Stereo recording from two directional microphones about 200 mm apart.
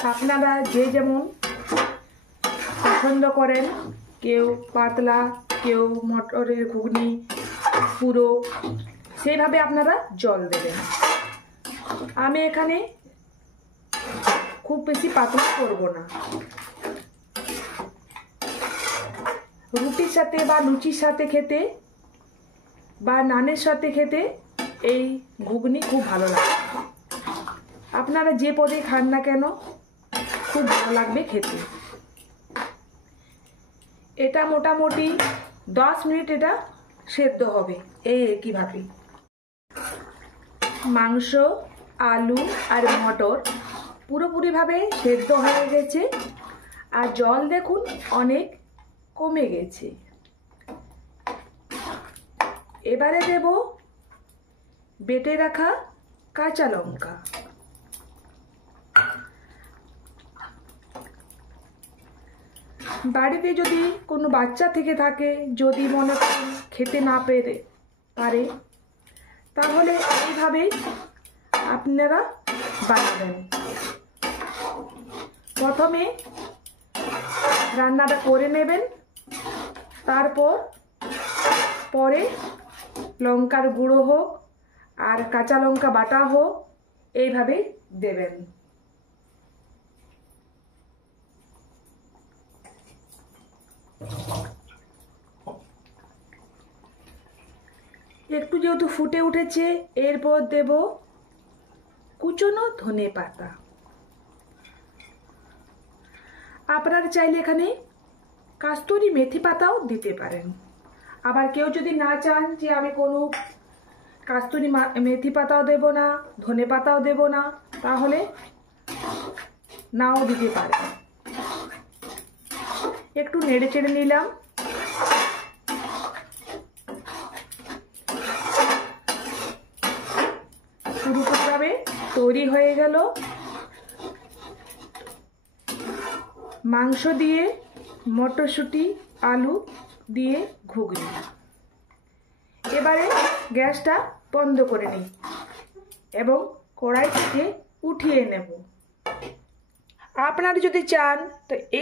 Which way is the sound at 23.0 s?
60° left (ahead or behind).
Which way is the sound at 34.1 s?
60° left (ahead or behind).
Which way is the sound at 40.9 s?
55° left (ahead or behind).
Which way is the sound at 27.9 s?
60° left (ahead or behind).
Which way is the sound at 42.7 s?
55° left (ahead or behind).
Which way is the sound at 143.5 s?
60° left (ahead or behind).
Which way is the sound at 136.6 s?
55° left (ahead or behind).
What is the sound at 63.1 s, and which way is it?
A woman's voice, 55° left (ahead or behind).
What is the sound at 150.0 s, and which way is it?
A woman's voice, centre (ahead or behind).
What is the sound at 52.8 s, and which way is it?
A woman's voice, 60° left (ahead or behind).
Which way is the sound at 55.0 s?
55° left (ahead or behind).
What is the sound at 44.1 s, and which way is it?
A woman's voice, 55° left (ahead or behind).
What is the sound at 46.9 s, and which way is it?
A woman's voice, 55° left (ahead or behind).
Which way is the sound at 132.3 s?
60° left (ahead or behind).